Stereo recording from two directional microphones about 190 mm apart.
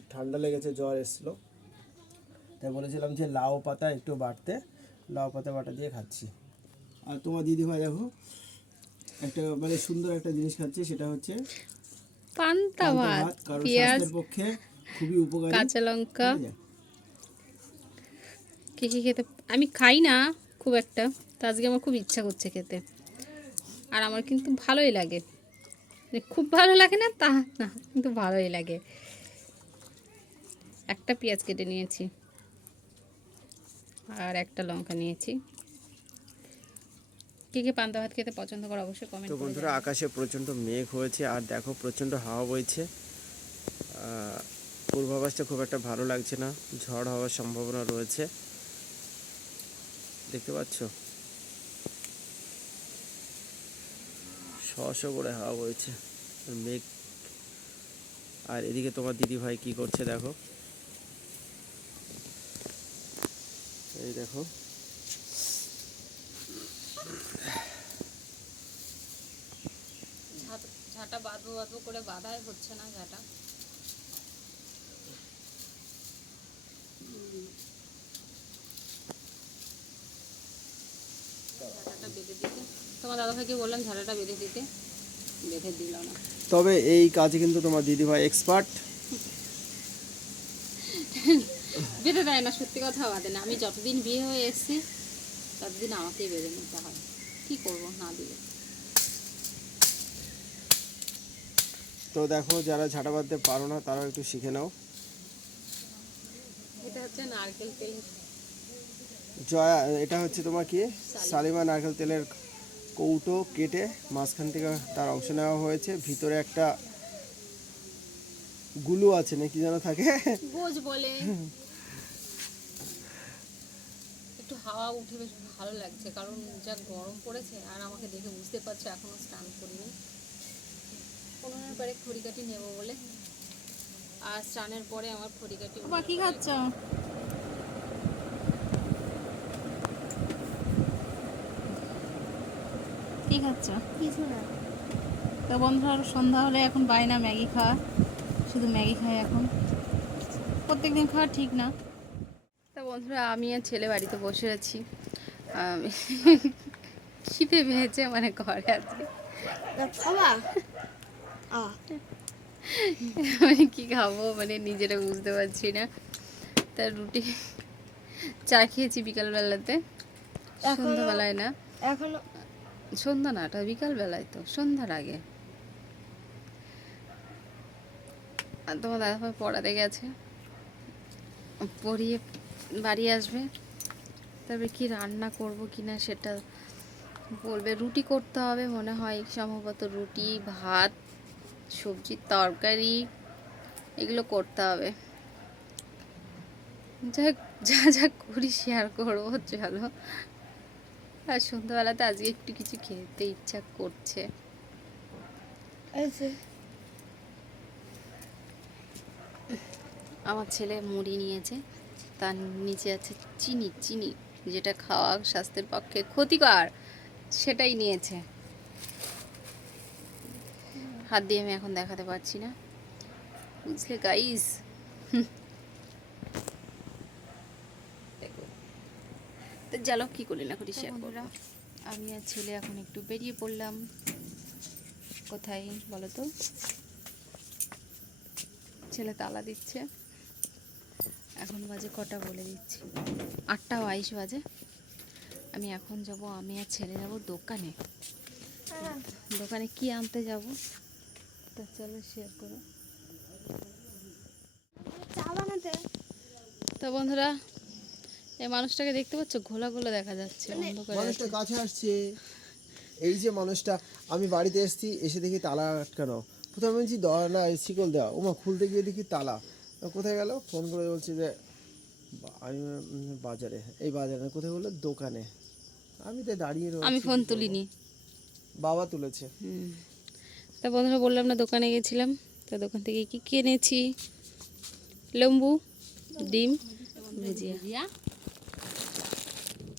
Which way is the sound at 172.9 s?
20° right (ahead or behind).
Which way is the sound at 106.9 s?
20° left (ahead or behind).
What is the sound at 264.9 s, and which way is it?
Speech, 35° right (ahead or behind).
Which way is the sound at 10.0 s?
35° left (ahead or behind).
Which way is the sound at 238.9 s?
5° left (ahead or behind).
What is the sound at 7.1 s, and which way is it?
Speech, 40° left (ahead or behind).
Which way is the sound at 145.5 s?
30° left (ahead or behind).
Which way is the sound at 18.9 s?
Centre (ahead or behind).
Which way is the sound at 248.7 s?
Centre (ahead or behind).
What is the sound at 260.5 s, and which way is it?
Speech, 10° right (ahead or behind).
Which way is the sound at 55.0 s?
5° left (ahead or behind).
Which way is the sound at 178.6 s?
15° right (ahead or behind).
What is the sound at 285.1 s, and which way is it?
Speech, 5° right (ahead or behind).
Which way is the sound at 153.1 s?
5° right (ahead or behind).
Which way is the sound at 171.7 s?
35° right (ahead or behind).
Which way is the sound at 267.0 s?
30° right (ahead or behind).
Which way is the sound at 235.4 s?
Centre (ahead or behind).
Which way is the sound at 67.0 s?
Centre (ahead or behind).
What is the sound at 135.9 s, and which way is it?
Speech, 35° left (ahead or behind).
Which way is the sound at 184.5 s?
10° right (ahead or behind).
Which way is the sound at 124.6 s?
5° left (ahead or behind).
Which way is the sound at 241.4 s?
5° left (ahead or behind).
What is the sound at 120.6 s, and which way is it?
Speech, 15° left (ahead or behind).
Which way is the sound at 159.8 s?
55° right (ahead or behind).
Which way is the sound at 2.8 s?
25° left (ahead or behind).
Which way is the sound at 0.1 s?
15° right (ahead or behind).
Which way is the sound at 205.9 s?
35° right (ahead or behind).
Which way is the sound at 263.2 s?
20° right (ahead or behind).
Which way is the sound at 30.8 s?
5° left (ahead or behind).